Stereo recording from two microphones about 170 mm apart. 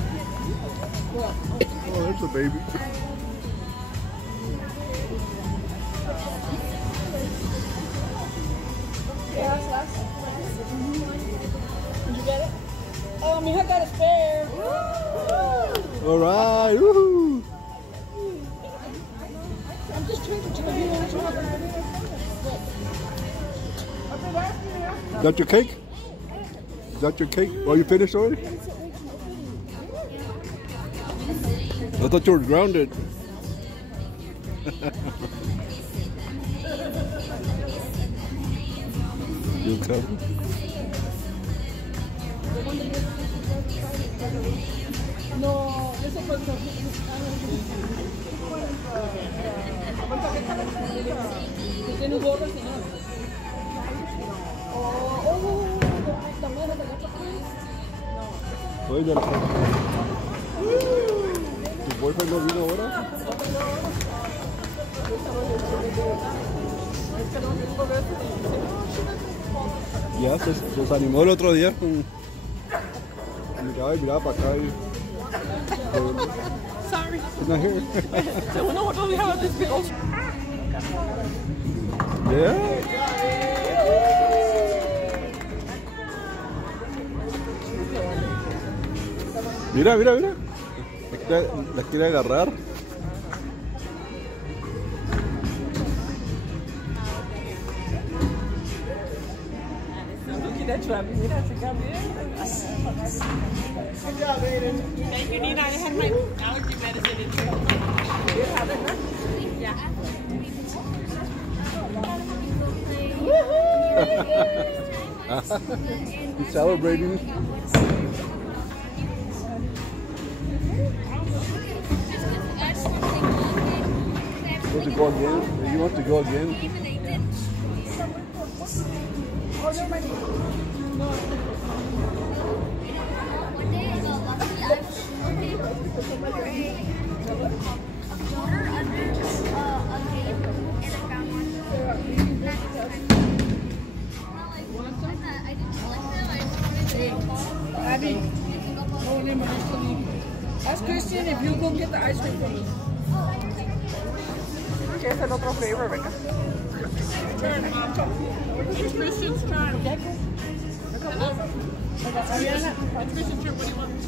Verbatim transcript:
Oh, there's a baby. Did you get it? Oh, mija got a spare. All right. Woohoo. I'm just trying to tell you what's wrong. Is that your cake? Is that your cake? Oh, you finished already? I thought you were grounded. You covered? No, eso fue el que tiene un gorro, señor. Oh, oh, también es de la otra. No. Oye, ¿tu boyfriend no vino ahora? Ya, se, se animó el otro día. Miraba y miraba para acá. Y... Sorry. It's not here. So we know what do we have this big old... Yeah. Mira, mira, mira. La quiere, la quiere agarrar. Mira, chica, bien. Good job, Aiden. Thank you, Nina. I had my allergy medicine in here. You have it, huh? Yeah. Woohoo! He's celebrating. You want to go again? You want to go again? Abby, ask Christian if you go get the ice cream for me. ¿Quieres el otro flavor, Rebecca? Turn, Mom. It's Christian's turn. It's Christian's turn. What do you want?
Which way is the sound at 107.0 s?
20° left (ahead or behind).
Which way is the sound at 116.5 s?
10° right (ahead or behind).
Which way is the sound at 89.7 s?
10° right (ahead or behind).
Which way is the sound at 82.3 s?
10° right (ahead or behind).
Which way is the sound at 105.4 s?
40° left (ahead or behind).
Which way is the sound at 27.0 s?
25° left (ahead or behind).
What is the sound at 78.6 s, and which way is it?
Speech, 5° right (ahead or behind).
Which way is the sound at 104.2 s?
15° left (ahead or behind).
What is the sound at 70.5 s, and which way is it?
Speech, 35° left (ahead or behind).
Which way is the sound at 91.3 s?
20° right (ahead or behind).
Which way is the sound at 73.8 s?
35° left (ahead or behind).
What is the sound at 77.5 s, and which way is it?
Speech, 40° left (ahead or behind).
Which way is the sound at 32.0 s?
45° left (ahead or behind).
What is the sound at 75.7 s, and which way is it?
Speech, centre (ahead or behind).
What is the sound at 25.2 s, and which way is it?
Speech, 30° left (ahead or behind).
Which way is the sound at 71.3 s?
60° left (ahead or behind).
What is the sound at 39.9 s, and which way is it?
Speech, 45° left (ahead or behind).